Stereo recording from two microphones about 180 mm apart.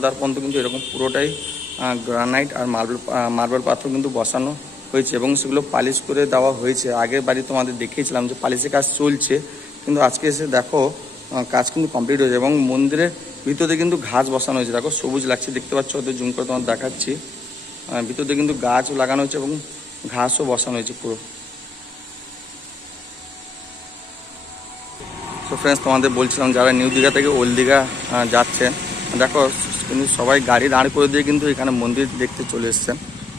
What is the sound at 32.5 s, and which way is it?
Speech, 25° right (ahead or behind).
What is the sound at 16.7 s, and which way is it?
Speech, 5° right (ahead or behind).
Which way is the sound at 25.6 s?
5° right (ahead or behind).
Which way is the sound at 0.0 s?
10° right (ahead or behind).